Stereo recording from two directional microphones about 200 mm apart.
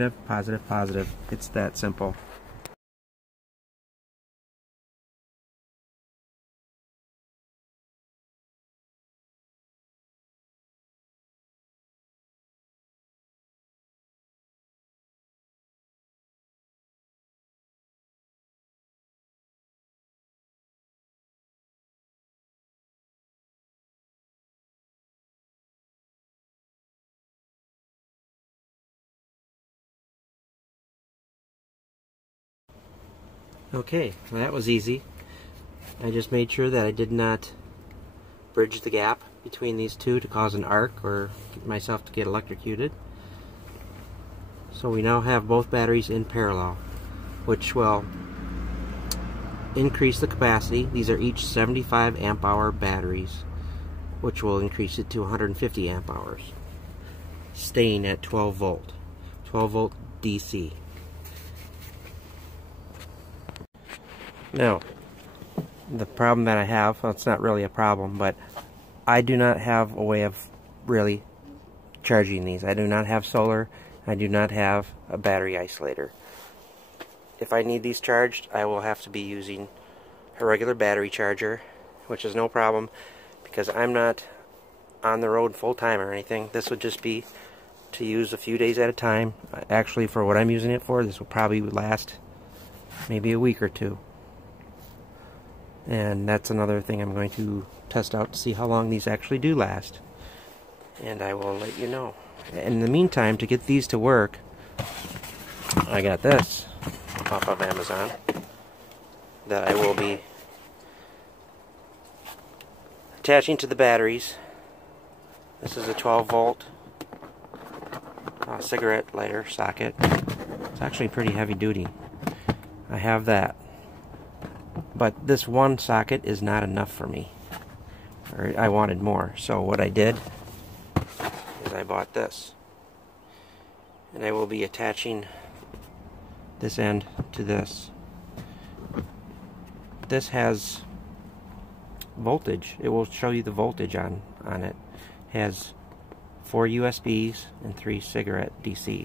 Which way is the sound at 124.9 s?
10° right (ahead or behind).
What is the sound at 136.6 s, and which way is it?
Speech, 5° right (ahead or behind).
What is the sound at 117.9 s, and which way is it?
Speech, 5° right (ahead or behind).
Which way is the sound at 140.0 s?
5° right (ahead or behind).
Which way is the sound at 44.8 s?
20° right (ahead or behind).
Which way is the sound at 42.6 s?
25° right (ahead or behind).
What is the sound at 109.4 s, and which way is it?
Speech, 5° right (ahead or behind).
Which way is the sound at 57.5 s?
40° right (ahead or behind).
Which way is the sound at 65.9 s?
10° right (ahead or behind).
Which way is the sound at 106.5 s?
10° right (ahead or behind).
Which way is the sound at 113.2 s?
5° right (ahead or behind).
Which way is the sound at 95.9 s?
10° right (ahead or behind).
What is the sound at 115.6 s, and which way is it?
Speech, 5° right (ahead or behind).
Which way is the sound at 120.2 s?
15° right (ahead or behind).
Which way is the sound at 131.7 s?
5° right (ahead or behind).